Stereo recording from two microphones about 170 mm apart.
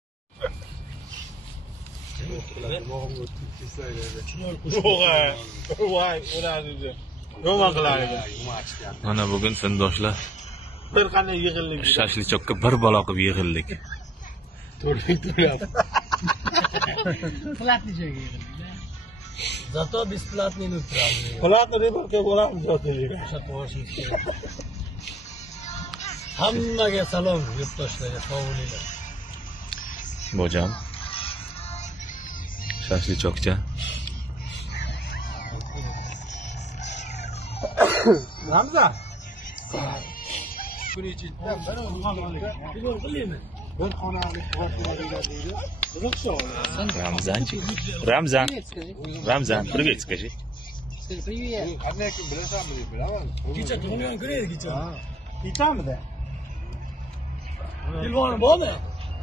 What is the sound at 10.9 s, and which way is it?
A man's voice, 35° right (ahead or behind).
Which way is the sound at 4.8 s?
45° left (ahead or behind).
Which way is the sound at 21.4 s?
35° left (ahead or behind).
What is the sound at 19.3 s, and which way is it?
Music, 90° left.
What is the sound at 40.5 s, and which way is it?
Fowl, 60° left (ahead or behind).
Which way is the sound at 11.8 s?
10° left (ahead or behind).